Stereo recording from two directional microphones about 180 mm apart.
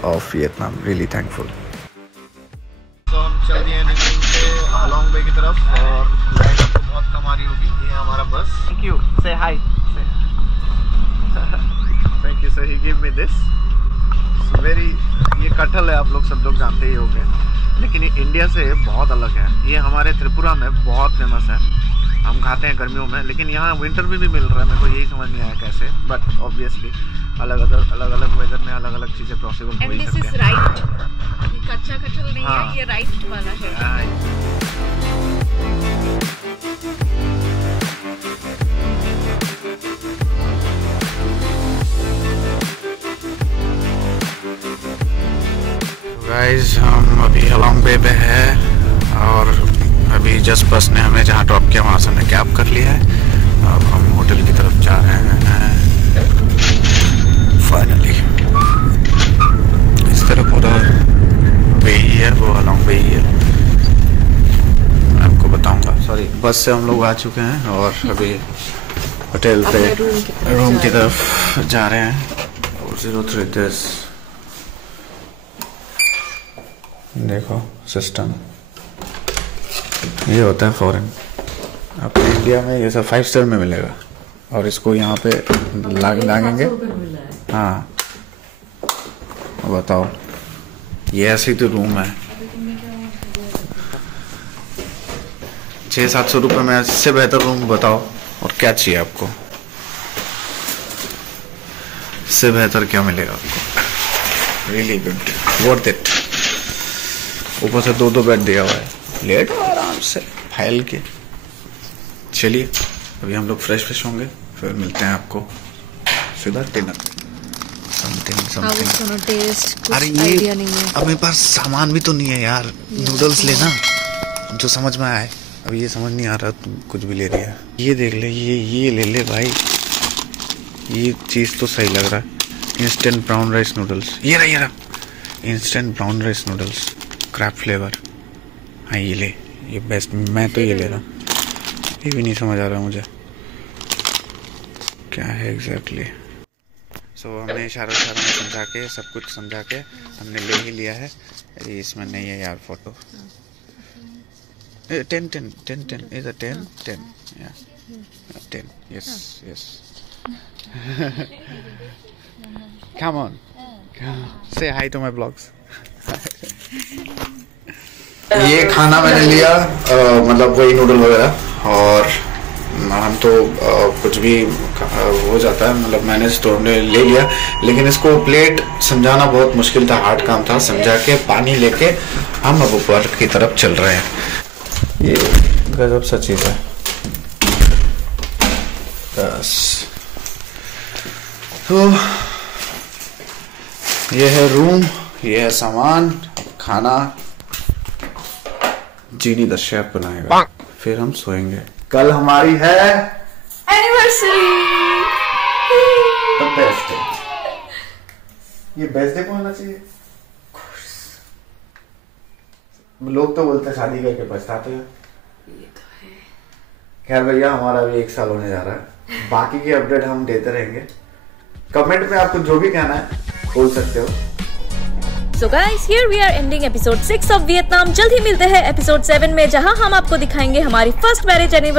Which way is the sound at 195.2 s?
Centre (ahead or behind).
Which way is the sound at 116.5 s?
5° right (ahead or behind).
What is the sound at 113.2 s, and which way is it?
Speech, 15° left (ahead or behind).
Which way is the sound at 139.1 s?
5° left (ahead or behind).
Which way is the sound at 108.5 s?
Centre (ahead or behind).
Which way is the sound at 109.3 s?
20° left (ahead or behind).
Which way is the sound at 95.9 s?
5° left (ahead or behind).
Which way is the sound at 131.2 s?
20° left (ahead or behind).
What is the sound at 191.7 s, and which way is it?
Speech, centre (ahead or behind).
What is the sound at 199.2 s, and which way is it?
Speech, 10° left (ahead or behind).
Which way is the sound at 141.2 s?
15° right (ahead or behind).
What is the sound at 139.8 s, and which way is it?
Speech, 5° right (ahead or behind).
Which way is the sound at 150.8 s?
15° left (ahead or behind).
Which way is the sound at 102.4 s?
Centre (ahead or behind).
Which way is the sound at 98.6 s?
15° left (ahead or behind).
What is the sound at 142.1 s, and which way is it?
Speech, 20° left (ahead or behind).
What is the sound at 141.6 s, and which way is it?
Crumpling, centre (ahead or behind).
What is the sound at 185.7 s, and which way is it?
Speech, 5° right (ahead or behind).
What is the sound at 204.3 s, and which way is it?
Music, centre (ahead or behind).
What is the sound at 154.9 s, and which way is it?
Speech, 15° left (ahead or behind).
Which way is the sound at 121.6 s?
15° left (ahead or behind).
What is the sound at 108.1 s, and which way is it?
Speech, 10° left (ahead or behind).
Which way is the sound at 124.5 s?
15° left (ahead or behind).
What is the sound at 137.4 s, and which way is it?
Speech, 5° left (ahead or behind).